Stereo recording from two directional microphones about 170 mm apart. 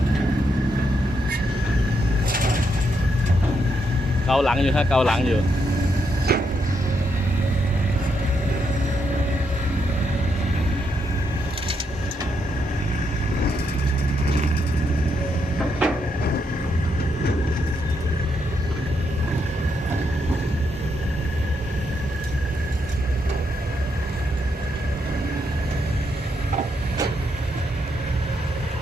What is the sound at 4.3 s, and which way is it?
Speech, centre (ahead or behind).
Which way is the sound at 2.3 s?
55° right (ahead or behind).